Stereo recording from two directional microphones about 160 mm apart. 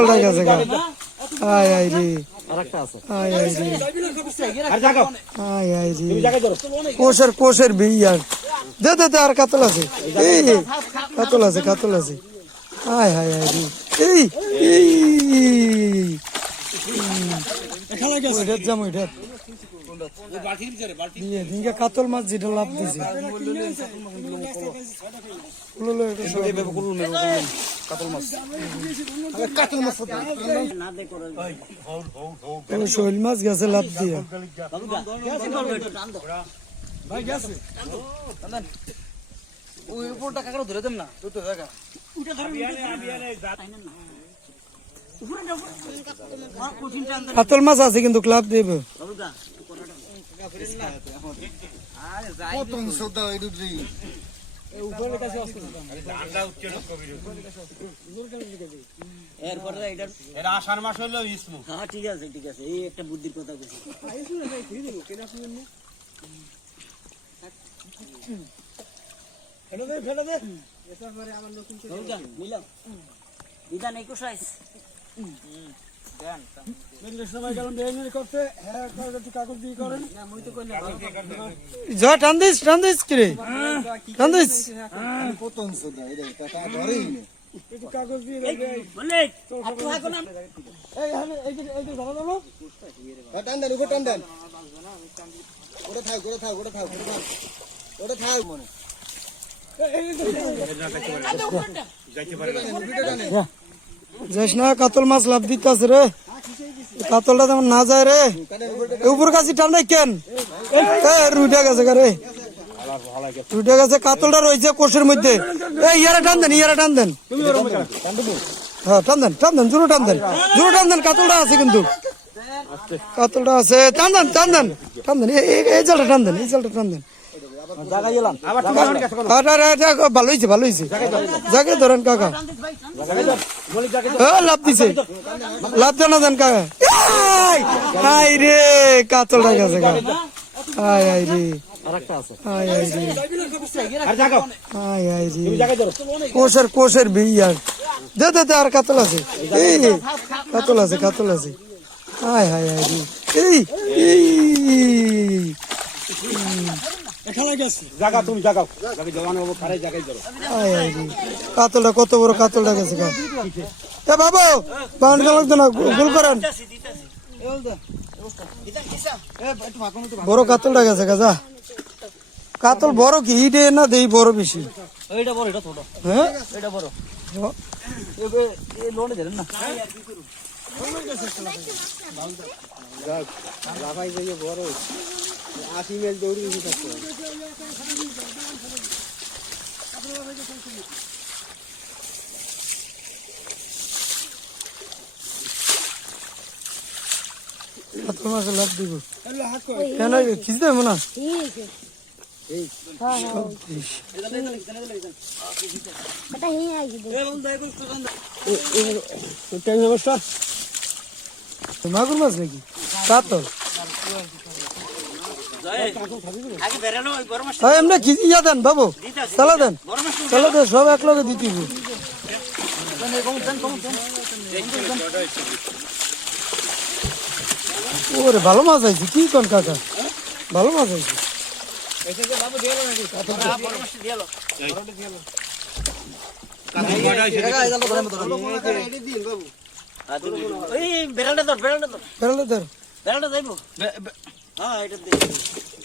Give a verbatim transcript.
কোষের কোষের বিয়ার দে দে আর কাতল আছে এই কাতল আছে কাতল আছে হায় হায় হায় এই এই কাতল মাছ যেটা লাভ দিছে শৈল মাছ গেছে লাভ দিয়া ধরে দেন না কাতল মাছ আছে কিন্তু ক্লাব দেবে আষাঢ় মাস হইলো ঠিক আছে ঠিক আছে এই একটা বুদ্ধির কথা বলছি ফেলে দে ফেলে দে আমার নতুন নিলাম বিধান একুশ আইস যাইস না কাতল মাছ লাভ দিতেছে রে কাতলটা তেমন না যায় রে উপর কাছে টান কেন রুইটা গেছে রে রুইটা গেছে কাতলটা রয়েছে কোষের মধ্যে এই ইয়ারা টান দেন ইয়ারা টান দেন হ্যাঁ টান দেন টান দেন জোরে টান দেন জোরে টান দেন কাতলটা আছে কিন্তু কাতলটা আছে টান দেন টান দেন টান দেন এই জালটা টান দেন এই জালটা টান দেন ভালো হয়েছে ভালো হয়েছে জায়গায় ধরেন কাকা লাভ দিছে লাভ জানা দেন কাকা হাই রে কাতলটা গেছে হাই হাই রে কোষের কোষের বিয়ার দে দে আর কাতল আছে এই কাতল আছে কাতল আছে হাই হাই হাই রে এই এই কাতলটা কত বড় কাতলটা গেছে এ বাবু বাউন্ডারি লাগতো না গোল করেন বড় কাতলটা গেছে গাজা কাতল বড় কি ইটে না দেই বড় বেশি হ্যাঁ বড় আশি মেল দৌড়ি লাভ দিব কেন খিচ দেব না মাগুর মাছ নাকি কাতল এমনি ইয়া দেন বাবু চালা দেন চালা দেন সব এক লগে দিতে ওরে ভালো মাছ আছে কি কোন কাকা ভালো মাছ আছে বেড়ালটা ধর বেড়ালটা ধর বেড়ালটা ধর বেড়ালটা যাইবো হ্যাঁ এটা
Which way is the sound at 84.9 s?
30° left (ahead or behind).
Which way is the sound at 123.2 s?
5° right (ahead or behind).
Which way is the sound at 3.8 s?
70° right (ahead or behind).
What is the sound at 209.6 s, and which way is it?
Speech, 35° left (ahead or behind).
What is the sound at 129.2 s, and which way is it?
Speech, 10° right (ahead or behind).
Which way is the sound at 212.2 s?
35° right (ahead or behind).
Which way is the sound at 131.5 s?
10° right (ahead or behind).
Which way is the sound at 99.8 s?
55° left (ahead or behind).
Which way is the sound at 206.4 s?
60° left (ahead or behind).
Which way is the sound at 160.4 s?
20° right (ahead or behind).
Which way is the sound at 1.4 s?
5° right (ahead or behind).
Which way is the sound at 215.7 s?
10° left (ahead or behind).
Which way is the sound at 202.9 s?
45° left (ahead or behind).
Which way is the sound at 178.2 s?
40° left (ahead or behind).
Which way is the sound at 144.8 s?
25° right (ahead or behind).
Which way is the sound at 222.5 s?
Centre (ahead or behind).